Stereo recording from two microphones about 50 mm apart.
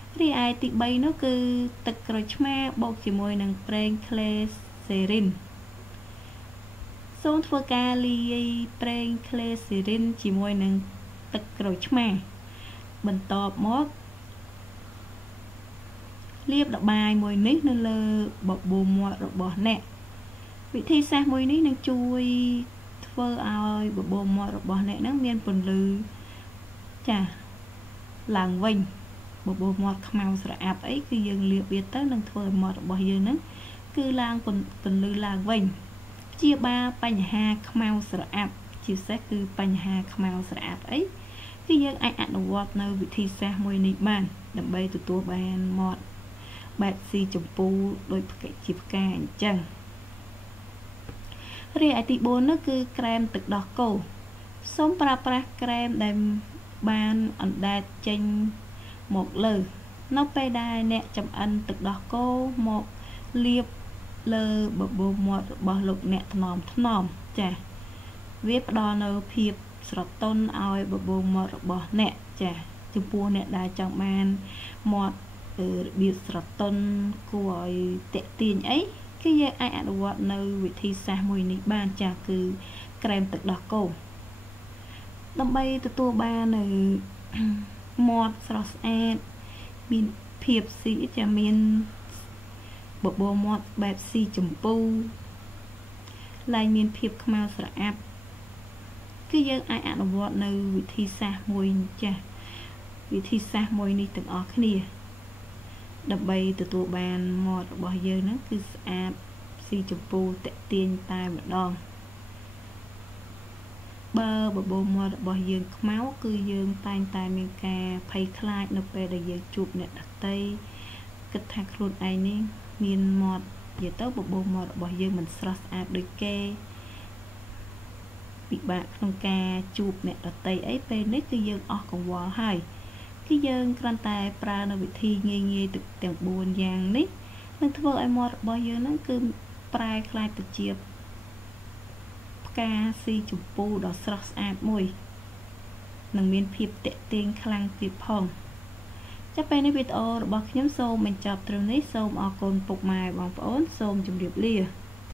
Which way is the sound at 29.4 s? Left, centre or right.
Centre.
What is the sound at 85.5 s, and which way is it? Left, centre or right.
Speech, left.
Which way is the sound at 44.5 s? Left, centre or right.
Centre.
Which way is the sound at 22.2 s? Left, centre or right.
Left.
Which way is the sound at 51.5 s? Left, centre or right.
Left.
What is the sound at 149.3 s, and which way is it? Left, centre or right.
Speech, left.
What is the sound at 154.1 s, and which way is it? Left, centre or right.
Speech, left.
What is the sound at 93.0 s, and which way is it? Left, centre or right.
Speech, centre.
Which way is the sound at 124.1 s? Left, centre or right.
Centre.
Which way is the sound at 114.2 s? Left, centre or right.
Left.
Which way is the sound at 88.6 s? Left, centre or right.
Left.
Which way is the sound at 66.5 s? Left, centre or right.
Left.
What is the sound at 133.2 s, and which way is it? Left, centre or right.
Speech, left.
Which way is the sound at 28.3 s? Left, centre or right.
Left.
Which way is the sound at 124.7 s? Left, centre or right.
Centre.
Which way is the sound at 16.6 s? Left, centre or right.
Centre.